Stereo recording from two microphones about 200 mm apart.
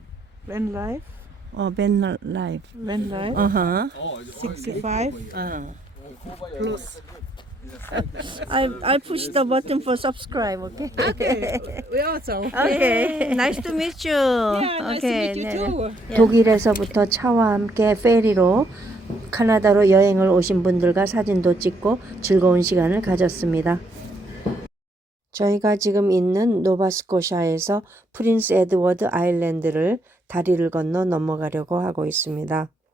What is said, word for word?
Van Life. Oh, Van Life. Van Life. Uh-huh. sixty-five. Uh. Plus. I I push the button for subscribe. Okay. Okay. We also. Okay. Nice to meet you. Yeah, nice okay. to meet you too. 네. 독일에서부터 차와 함께 페리로 카나다로 여행을 오신 분들과 사진도 찍고 즐거운 시간을 가졌습니다. 저희가 지금 있는 노바스코샤에서 프린스 에드워드 아일랜드를 다리를 건너 넘어가려고 하고 있습니다.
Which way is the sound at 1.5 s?
60° right (ahead or behind).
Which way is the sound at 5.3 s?
45° right (ahead or behind).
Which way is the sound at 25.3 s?
15° right (ahead or behind).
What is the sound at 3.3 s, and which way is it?
Speech, 45° right (ahead or behind).